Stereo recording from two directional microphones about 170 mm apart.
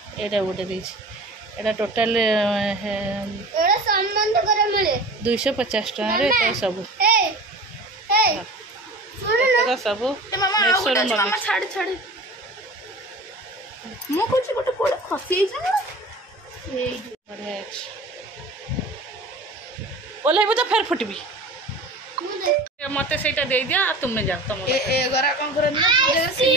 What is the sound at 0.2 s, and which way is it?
Speech, 5° right (ahead or behind).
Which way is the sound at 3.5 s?
60° right (ahead or behind).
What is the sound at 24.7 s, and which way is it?
A man's voice, 70° left (ahead or behind).